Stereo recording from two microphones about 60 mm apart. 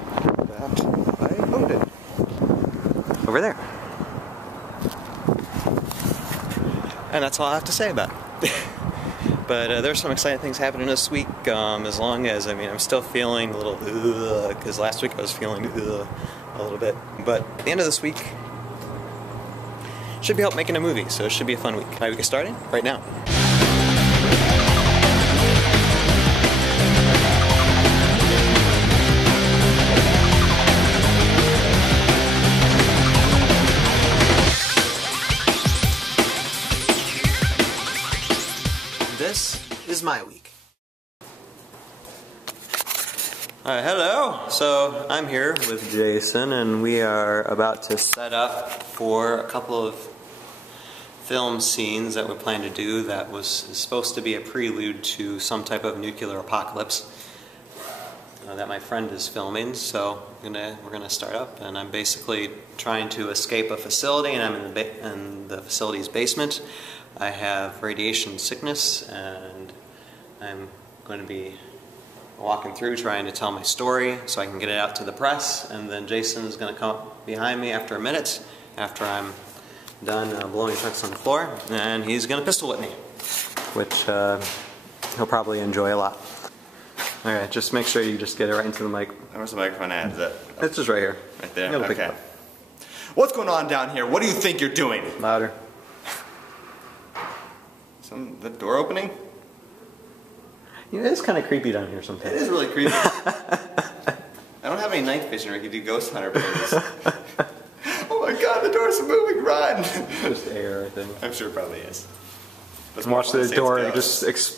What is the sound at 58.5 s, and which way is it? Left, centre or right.
Speech, centre.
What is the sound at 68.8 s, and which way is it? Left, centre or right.
Speech, centre.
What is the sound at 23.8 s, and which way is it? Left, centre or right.
Music, centre.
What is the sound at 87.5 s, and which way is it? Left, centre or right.
Speech, centre.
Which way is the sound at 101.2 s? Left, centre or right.
Centre.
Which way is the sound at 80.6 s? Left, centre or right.
Left.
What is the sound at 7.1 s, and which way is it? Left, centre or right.
Speech, centre.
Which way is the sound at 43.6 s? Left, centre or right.
Centre.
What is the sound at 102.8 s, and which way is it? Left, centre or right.
Chuckle, centre.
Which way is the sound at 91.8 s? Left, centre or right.
Centre.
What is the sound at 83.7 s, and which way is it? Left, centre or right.
Speech, left.